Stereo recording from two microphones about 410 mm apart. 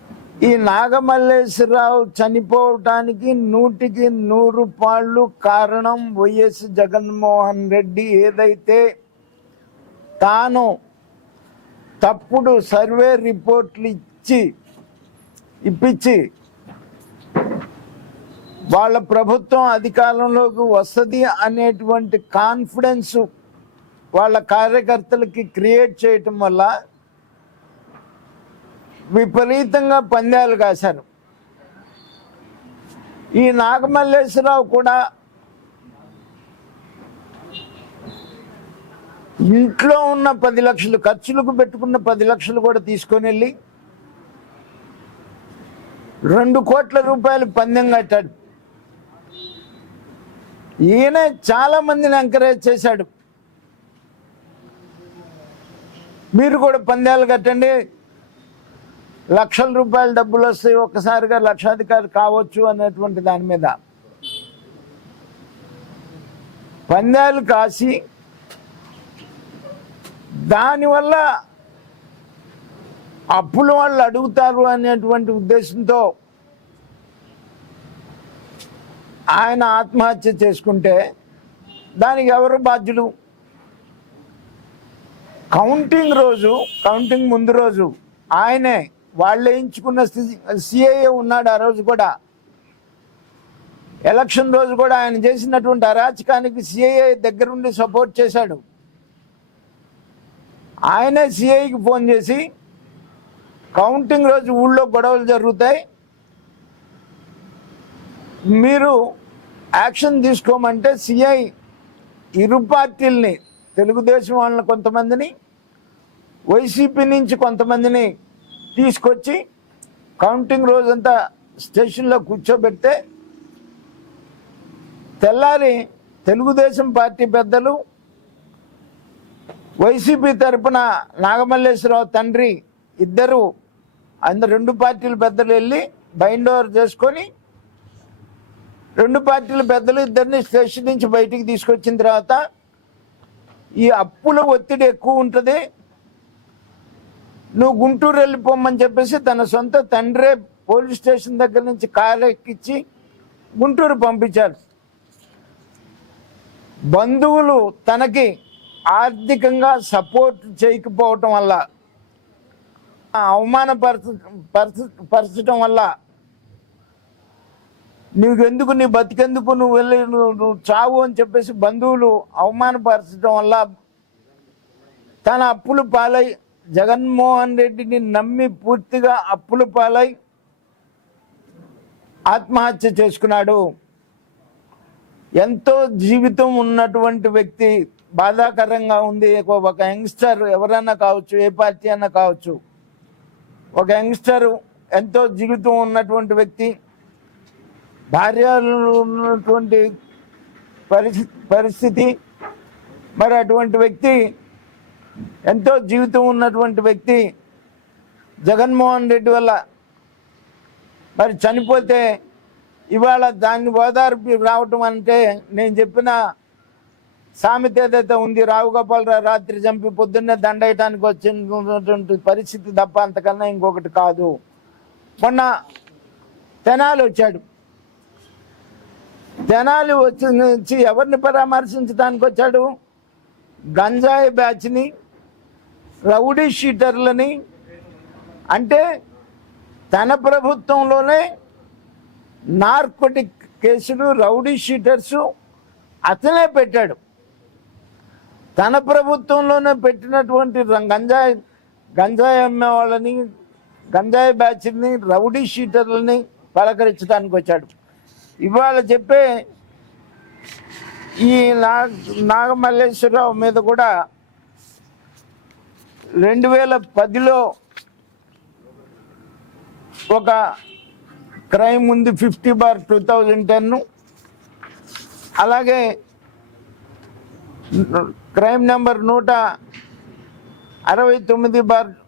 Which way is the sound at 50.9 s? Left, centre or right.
Left.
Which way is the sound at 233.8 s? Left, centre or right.
Left.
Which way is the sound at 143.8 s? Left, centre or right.
Left.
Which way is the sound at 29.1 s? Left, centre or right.
Left.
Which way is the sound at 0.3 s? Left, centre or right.
Left.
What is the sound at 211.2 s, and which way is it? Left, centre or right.
A man's voice, left.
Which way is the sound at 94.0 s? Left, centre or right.
Left.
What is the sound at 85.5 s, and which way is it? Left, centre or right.
Speech, left.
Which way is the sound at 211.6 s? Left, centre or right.
Left.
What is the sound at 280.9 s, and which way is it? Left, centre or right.
A man's voice, left.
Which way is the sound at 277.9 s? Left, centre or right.
Left.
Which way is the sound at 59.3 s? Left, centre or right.
Left.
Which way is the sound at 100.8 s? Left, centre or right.
Left.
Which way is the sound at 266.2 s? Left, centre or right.
Left.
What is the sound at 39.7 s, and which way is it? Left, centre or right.
Speech, left.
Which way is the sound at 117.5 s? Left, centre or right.
Left.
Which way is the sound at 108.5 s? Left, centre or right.
Left.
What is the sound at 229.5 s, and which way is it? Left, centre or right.
Speech, left.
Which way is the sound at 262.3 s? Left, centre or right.
Left.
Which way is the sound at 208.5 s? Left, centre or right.
Left.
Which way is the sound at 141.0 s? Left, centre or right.
Left.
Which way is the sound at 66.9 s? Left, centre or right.
Left.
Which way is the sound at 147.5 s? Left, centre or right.
Left.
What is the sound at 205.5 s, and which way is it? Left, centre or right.
A man's voice, left.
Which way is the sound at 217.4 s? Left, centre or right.
Left.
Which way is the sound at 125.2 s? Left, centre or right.
Left.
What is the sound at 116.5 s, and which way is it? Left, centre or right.
A man's voice, left.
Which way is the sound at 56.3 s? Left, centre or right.
Left.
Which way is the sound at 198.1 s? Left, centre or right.
Left.